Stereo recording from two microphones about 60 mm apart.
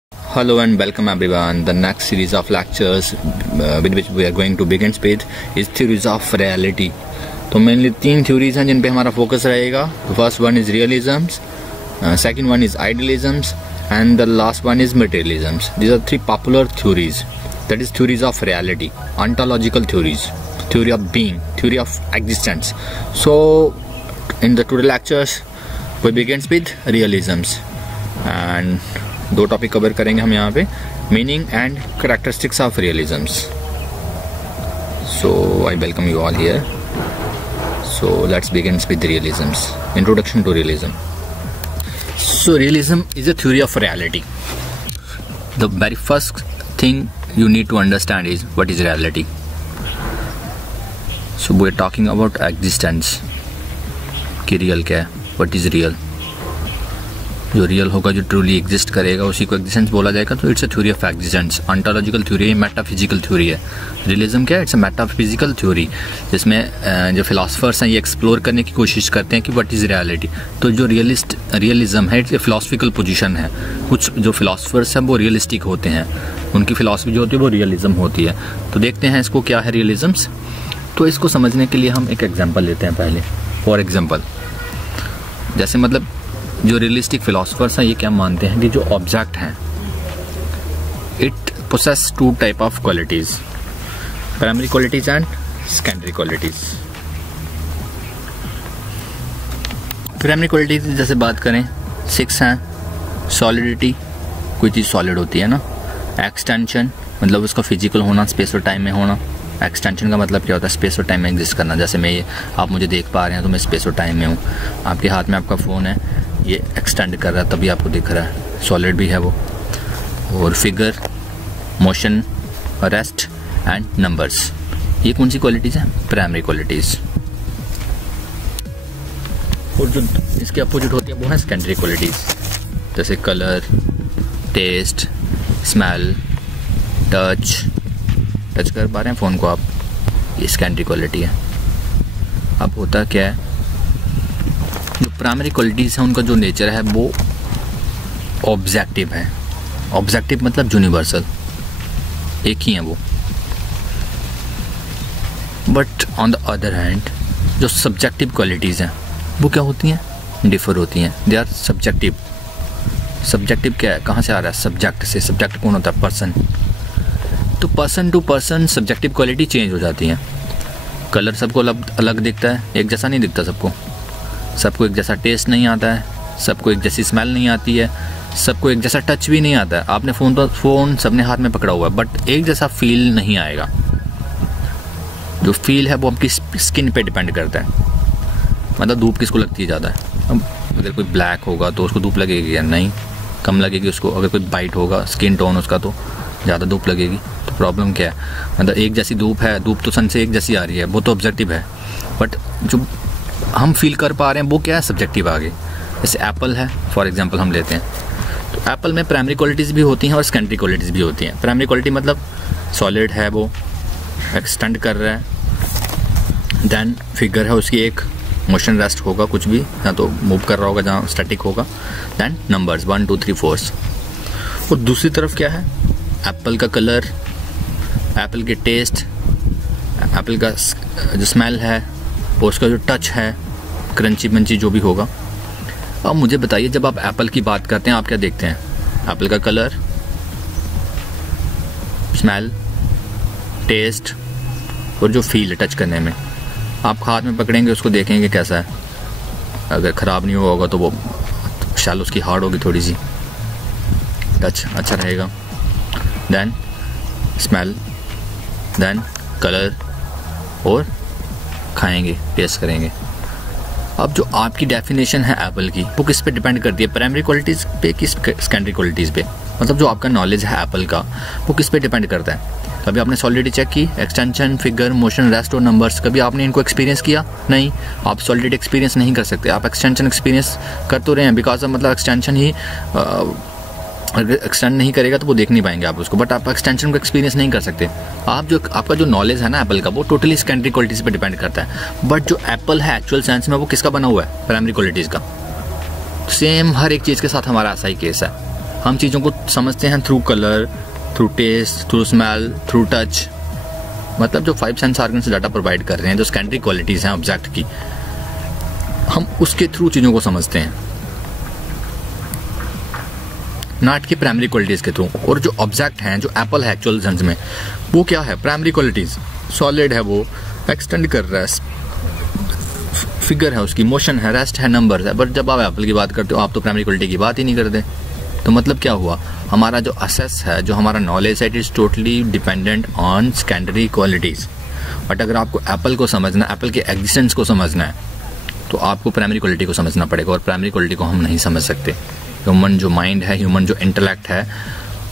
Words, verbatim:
Hello and welcome everyone. The next series of lectures uh, with which we are going to begin with is theories of reality. तो mainly तीन theories हैं जिन पे हमारा focus रहेगा. First one is रियलिज्म्स, second one is आइडियलिज्म्स and the last one is मटेरियलिज्म्स. These are three popular theories. That is theories of reality, ontological theories, theory of being, theory of existence. So in the today lectures we begins with realisms and दो topic cover करेंगे हम यहाँ पे, meaning and characteristics of रियलिज्म्स. So I welcome you all here. So let's begin with रियलिज्म्स. Introduction to realism. So realism is a theory of reality. The very first thing you need to understand is what is reality. So we're talking about existence कि real क्या है, what is real. जो real होगा, जो truly exist करेगा, उसी को existence बोला जाएगा. तो it's a theory of existence. Ontological theory है, मेटाफिजिकल थ्योरी है. रियलिज्म क्या है? इट्स अ मेटाफिजिकल थ्योरी जिसमें जो फिलोसफर्स हैं ये एक्सप्लोर करने की कोशिश करते हैं कि व्हाट इज़ रियलिटी. तो जो रियलिस्ट रियलिज्म है इट्स ए फिलोसफिकल पोजीशन है. कुछ जो फिलोसफर्स हैं वो रियलिस्टिक होते हैं, उनकी फिलोसफी जो होती है वो रियलिज्म होती है. तो देखते हैं इसको क्या है रियलिज्म्स. तो इसको समझने के लिए हम एक एग्जाम्पल लेते हैं पहले. फॉर एग्जाम्पल, जैसे मतलब जो रियलिस्टिक फिलोसफर्स हैं ये क्या मानते हैं कि जो ऑब्जेक्ट हैं it possess to type of qualities, primary qualities and secondary qualities. Primary qualities जैसे बात करें सिक्स हैं. सॉलिडिटी, कोई चीज़ सॉलिड होती है ना. एक्सटेंशन मतलब उसका फिजिकल होना, स्पेस और टाइम में होना. एक्सटेंशन का मतलब क्या होता है? स्पेस और टाइम में एग्जिस्ट करना. जैसे मैं ये आप मुझे देख पा रहे हैं तो मैं स्पेस और टाइम में हूँ. आपके हाथ में आपका फ़ोन है, ये एक्सटेंड कर रहा है तभी आपको दिख रहा है, सॉलिड भी है वो. और figure, motion, rest and numbers, ये कौन सी क्वालिटीज़ हैं? Primary qualities. और जो इसके अपोजिट होती है वो है सेकेंडरी क्वालिटीज़, जैसे colour, test, smell, touch. Touch कर पा रहे हैं फ़ोन को आप, ये सेकेंडरी क्वालिटी है. अब होता क्या है, जो प्राइमरी क्वालिटीज़ हैं उनका जो नेचर है वो ऑब्जेक्टिव है. ऑब्जेक्टिव मतलब यूनिवर्सल, एक ही है वो. But on the other hand जो सब्जेक्टिव क्वालिटीज़ हैं वो क्या होती हैं? डिफर होती हैं. They are subjective. सब्जेक्टिव क्या है? कहाँ से आ रहा है? सब्जेक्ट से. सब्जेक्ट कौन होता है? पर्सन. तो person to person subjective quality change हो जाती हैं. कलर सबको अलग अलग दिखता है, एक जैसा नहीं दिखता सबको. सबको एक जैसा टेस्ट नहीं आता है, सबको एक जैसी स्मेल नहीं आती है, सबको एक जैसा टच भी नहीं आता है। आपने फ़ोन तो फ़ोन सबने हाथ में पकड़ा हुआ है, बट एक जैसा फील नहीं आएगा। जो फील है वो आपकी स्किन पे डिपेंड करता है। मतलब धूप किसको लगती है ज़्यादा है? अब अगर कोई ब्लैक होगा तो उसको धूप लगेगी या नहीं? कम लगेगी उसको। अगर कोई वाइट होगा स्किन टोन उसका तो ज़्यादा धूप लगेगी। तो प्रॉब्लम क्या है? मतलब एक जैसी धूप है, धूप तो सन से एक जैसी आ रही है, वो तो ऑब्जेक्टिव है, बट जो हम फील कर पा रहे हैं वो क्या है? सब्जेक्टिव आगे। जैसे एप्पल है फॉर एग्जांपल हम लेते हैं, तो एप्पल में प्राइमरी क्वालिटीज़ भी होती हैं और सेकेंडरी क्वालिटीज़ भी होती हैं। प्राइमरी क्वालिटी मतलब सॉलिड है, वो एक्सटेंड कर रहा है, देन फिगर है उसकी एक, मोशन रेस्ट होगा कुछ भी, या तो मूव कर रहा होगा जहाँ स्टैटिक होगा, then numbers one two three force. और दूसरी तरफ क्या है? एप्पल का कलर, एप्पल के टेस्ट, एप्पल का जो स्मेल है, और उसका जो टच है, क्रंची मंची जो भी होगा। अब मुझे बताइए, जब आप एप्पल की बात करते हैं आप क्या देखते हैं? एप्पल का कलर, स्मेल, टेस्ट और जो फील है टच करने में। आप हाथ में पकड़ेंगे उसको, देखेंगे कैसा है। अगर ख़राब नहीं हुआ होगा तो वो शैल उसकी हार्ड होगी थोड़ी सी, टच अच्छा रहेगा। देन स्मेल, देन कलर, और खाएंगे, टेस्ट करेंगे। अब जो आपकी डेफिनेशन है एप्पल की, वो किस पे डिपेंड करती है? प्राइमरी क्वालिटीज़ पे कि सेकेंडरी क्वालिटीज़ पे? मतलब जो आपका नॉलेज है एप्पल का वो किस पे डिपेंड करता है? कभी आपने सॉलिडिटी चेक की? एक्सटेंशन, फिगर, मोशन, रेस्ट और नंबर्स, कभी आपने इनको एक्सपीरियंस किया? नहीं। आप सॉलिडिटी एक्सपीरियंस नहीं कर सकते, आप एक्सटेंशन एक्सपीरियंस कर तो रहे हैं, बिकॉज मतलब एक्सटेंशन ही अगर एक्सटेंड नहीं करेगा तो वो देख नहीं पाएंगे आप उसको, बट आप एक्सटेंशन को एक्सपीरियंस नहीं कर सकते। आप जो आपका जो नॉलेज है ना एप्पल का, वो टोटली सेकेंडरी क्वालिटीज़ पे डिपेंड करता है। बट जो एप्पल है एक्चुअल सेंस में वो किसका बना हुआ है? प्राइमरी क्वालिटीज़ का। सेम हर एक चीज़ के साथ हमारा ऐसा ही केस है। हम चीज़ों को समझते हैं through colour, through test, through smell, through touch. मतलब जो फाइव सेंस ऑर्गन से डाटा प्रोवाइड कर रहे हैं, जो सेकेंडरी क्वालिटीज़ हैं ऑब्जेक्ट की, हम उसके थ्रू चीज़ों को समझते हैं, नॉट की प्राइमरी क्वालिटीज़ के थ्रू। और जो ऑब्जेक्ट हैं, जो एप्पल है एक्चुअल सेंस में, वो क्या है? Primary qualities. सॉलिड है, वो एक्सटेंड कर रहा है, फिगर है उसकी, मोशन है, रेस्ट है, नंबर्स है। बट जब आप एप्पल की बात करते हो आप तो प्राइमरी क्वालिटी की बात ही नहीं करते। तो मतलब क्या हुआ? हमारा जो असेस है, जो हमारा नॉलेज है, it is totally dependent on secondary qualities. But अगर आपको एप्पल को समझना, एप्पल के एग्जिस्टेंस को समझना है, तो आपको प्राइमरी क्वालिटी को समझना पड़ेगा। और प्राइमरी क्वालिटी को हम नहीं समझ सकते। ह्यूमन जो माइंड है, ह्यूमन जो इंटेलेक्ट है,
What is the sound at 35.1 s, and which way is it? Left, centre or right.
Speech, centre.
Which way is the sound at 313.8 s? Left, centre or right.
Centre.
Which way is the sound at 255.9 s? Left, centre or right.
Centre.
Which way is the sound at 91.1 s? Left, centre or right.
Centre.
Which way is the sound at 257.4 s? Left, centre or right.
Centre.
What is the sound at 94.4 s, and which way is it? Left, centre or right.
Speech, centre.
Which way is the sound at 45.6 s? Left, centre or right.
Centre.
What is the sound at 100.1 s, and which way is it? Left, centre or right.
Speech, centre.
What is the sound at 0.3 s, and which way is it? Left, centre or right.
Speech, centre.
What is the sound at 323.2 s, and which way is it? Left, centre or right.
Speech, centre.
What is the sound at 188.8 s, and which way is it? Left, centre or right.
Speech, centre.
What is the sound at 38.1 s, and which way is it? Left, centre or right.
Speech, centre.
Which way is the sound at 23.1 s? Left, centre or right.
Centre.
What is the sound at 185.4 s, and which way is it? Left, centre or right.
Speech, centre.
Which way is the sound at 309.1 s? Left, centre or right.
Centre.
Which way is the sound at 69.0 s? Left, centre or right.
Centre.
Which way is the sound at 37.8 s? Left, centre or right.
Centre.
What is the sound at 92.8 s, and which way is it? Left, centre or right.
Speech, centre.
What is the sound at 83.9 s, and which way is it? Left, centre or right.
Speech, centre.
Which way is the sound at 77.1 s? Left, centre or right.
Right.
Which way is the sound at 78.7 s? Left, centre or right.
Centre.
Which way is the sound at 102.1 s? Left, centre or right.
Centre.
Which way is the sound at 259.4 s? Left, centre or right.
Centre.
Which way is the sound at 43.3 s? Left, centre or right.
Centre.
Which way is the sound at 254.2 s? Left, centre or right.
Centre.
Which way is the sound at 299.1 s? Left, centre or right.
Centre.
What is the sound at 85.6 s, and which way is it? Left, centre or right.
Speech, centre.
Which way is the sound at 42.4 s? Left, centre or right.
Centre.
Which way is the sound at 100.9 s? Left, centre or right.
Centre.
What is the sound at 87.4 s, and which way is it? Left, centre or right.
Speech, right.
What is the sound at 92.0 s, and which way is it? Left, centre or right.
Speech, centre.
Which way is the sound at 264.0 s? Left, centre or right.
Centre.